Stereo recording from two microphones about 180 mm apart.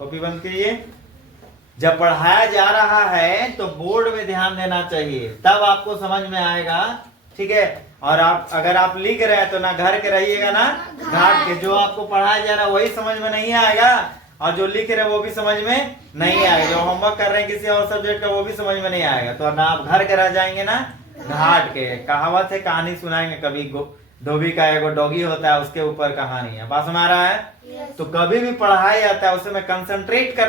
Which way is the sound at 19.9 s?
15° left (ahead or behind).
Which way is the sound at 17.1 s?
15° left (ahead or behind).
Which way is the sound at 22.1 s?
10° left (ahead or behind).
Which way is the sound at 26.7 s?
15° left (ahead or behind).